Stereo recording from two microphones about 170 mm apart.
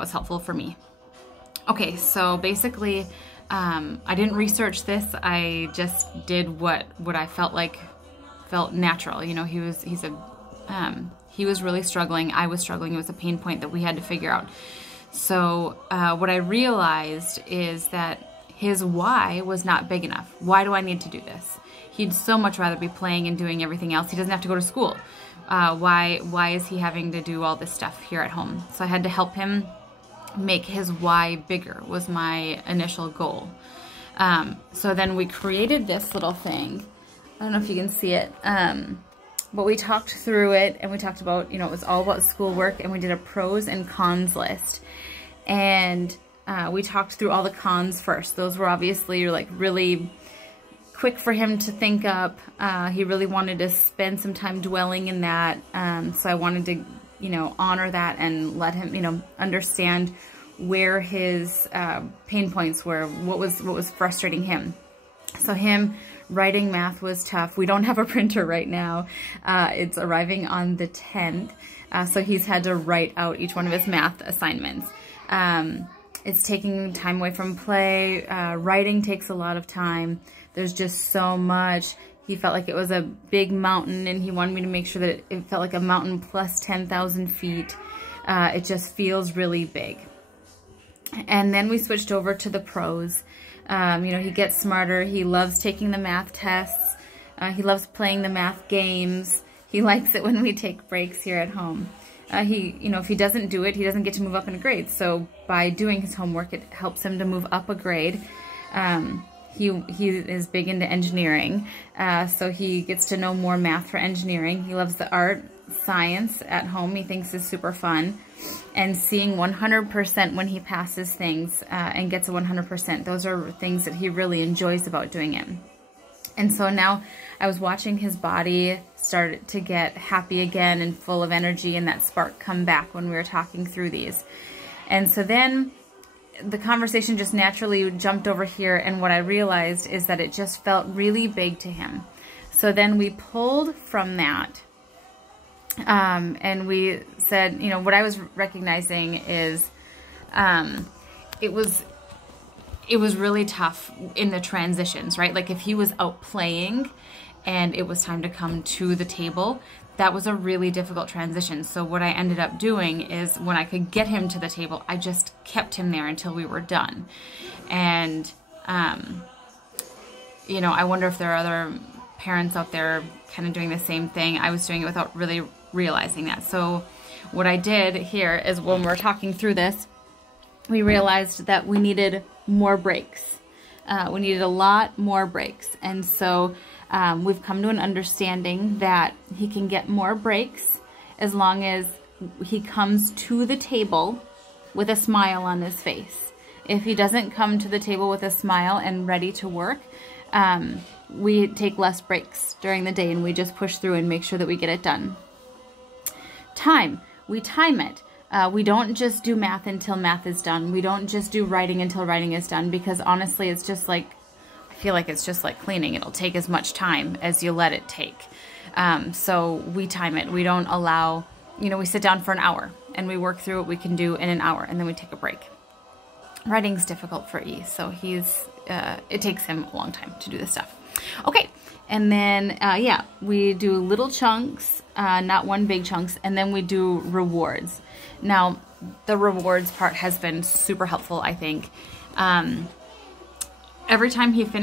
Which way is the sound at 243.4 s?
5° right (ahead or behind).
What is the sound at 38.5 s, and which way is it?
Speech, 10° right (ahead or behind).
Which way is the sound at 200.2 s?
10° right (ahead or behind).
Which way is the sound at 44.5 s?
10° right (ahead or behind).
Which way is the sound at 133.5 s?
15° right (ahead or behind).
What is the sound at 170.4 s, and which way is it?
A woman's voice, 5° right (ahead or behind).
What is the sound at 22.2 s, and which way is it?
A woman's voice, 10° right (ahead or behind).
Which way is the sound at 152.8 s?
Centre (ahead or behind).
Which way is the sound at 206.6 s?
10° right (ahead or behind).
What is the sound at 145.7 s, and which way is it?
A woman's voice, 10° right (ahead or behind).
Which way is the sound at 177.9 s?
5° right (ahead or behind).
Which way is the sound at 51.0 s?
10° right (ahead or behind).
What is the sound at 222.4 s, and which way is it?
Speech, 5° right (ahead or behind).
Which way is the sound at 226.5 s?
5° right (ahead or behind).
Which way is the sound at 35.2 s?
15° left (ahead or behind).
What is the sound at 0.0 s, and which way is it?
Speech, centre (ahead or behind).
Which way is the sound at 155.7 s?
5° right (ahead or behind).